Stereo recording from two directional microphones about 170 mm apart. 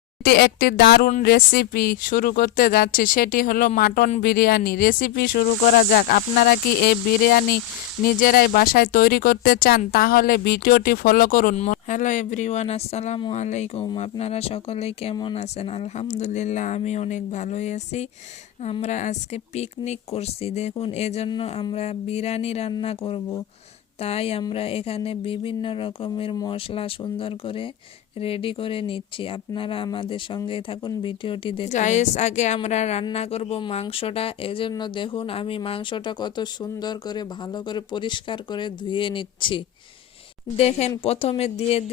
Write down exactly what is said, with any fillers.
একটি দারুণ রেসিপি শুরু করতে যাচ্ছি, সেটি হলো মাটন বিরিয়ানি। রেসিপি শুরু করা যাক। আপনারা কি এই বিরিয়ানি নিজেরাই বাসায় তৈরি করতে চান? তাহলে ভিডিওটি ফলো করুন। হ্যালো এভরিওয়ান, আসসালামু আলাইকুম। আপনারা সকলেই কেমন আছেন? আলহামদুলিল্লাহ, আমি অনেক ভালোই আছি। আমরা আজকে পিকনিক করছি, দেখুন, এজন্য আমরা বিরিয়ানি রান্না করব। তাই আমরা এখানে বিভিন্ন রকমের মশলা সুন্দর করে রেডি করে নিচ্ছি। আপনারা আমাদের সঙ্গে থাকুন, ভিডিওটি দেখুন। গাইস, আগে আমরা রান্না করব মাংসটা। এজন্য দেখুন আমি মাংসটা কত সুন্দর করে ভালো করে পরিষ্কার করে ধুয়ে নিচ্ছি। দেখেন, প্রথমে দিয়ে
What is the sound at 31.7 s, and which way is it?
A woman's voice, 45° left (ahead or behind).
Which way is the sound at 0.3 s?
75° left (ahead or behind).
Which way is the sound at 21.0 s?
40° left (ahead or behind).